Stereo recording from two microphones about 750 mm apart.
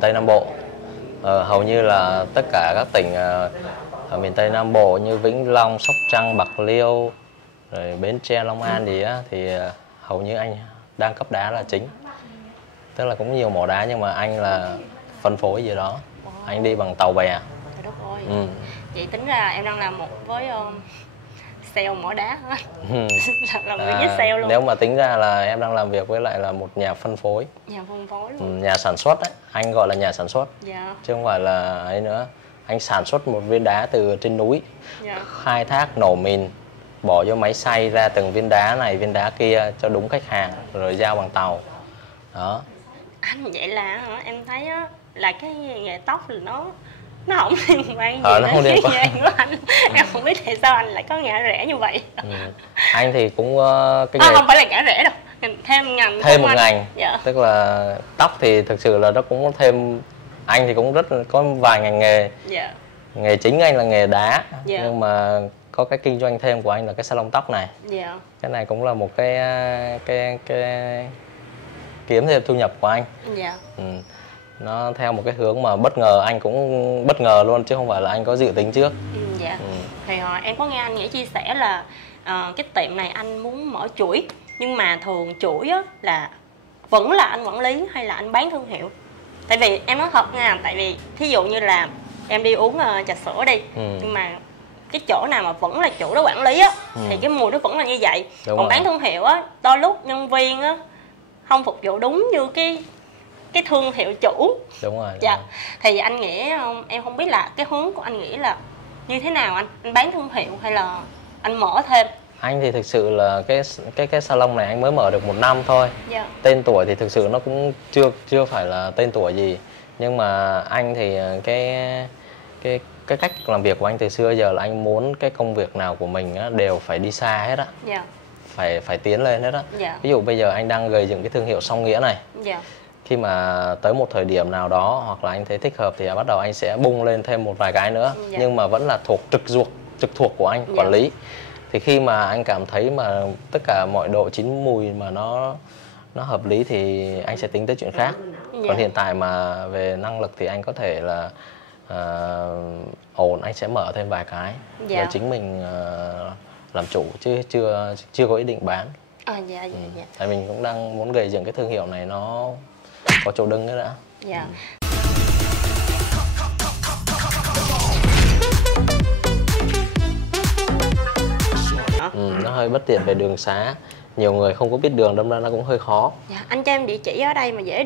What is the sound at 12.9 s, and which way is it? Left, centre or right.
Speech, left.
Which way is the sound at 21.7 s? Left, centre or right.
Right.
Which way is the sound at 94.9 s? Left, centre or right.
Right.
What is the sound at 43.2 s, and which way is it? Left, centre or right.
A woman's voice, right.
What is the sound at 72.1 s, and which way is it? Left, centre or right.
A man's voice, left.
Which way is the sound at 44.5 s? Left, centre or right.
Right.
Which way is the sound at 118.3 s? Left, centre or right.
Left.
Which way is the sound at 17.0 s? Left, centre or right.
Left.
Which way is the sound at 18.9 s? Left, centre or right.
Right.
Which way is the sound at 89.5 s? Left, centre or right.
Right.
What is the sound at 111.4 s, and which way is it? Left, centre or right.
A man's voice, right.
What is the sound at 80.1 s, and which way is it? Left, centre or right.
Speech, right.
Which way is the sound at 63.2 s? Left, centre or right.
Left.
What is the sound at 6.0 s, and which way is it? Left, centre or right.
Speech, left.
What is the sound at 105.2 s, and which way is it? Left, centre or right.
A woman's voice, right.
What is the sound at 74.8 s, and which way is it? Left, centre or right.
A man's voice, left.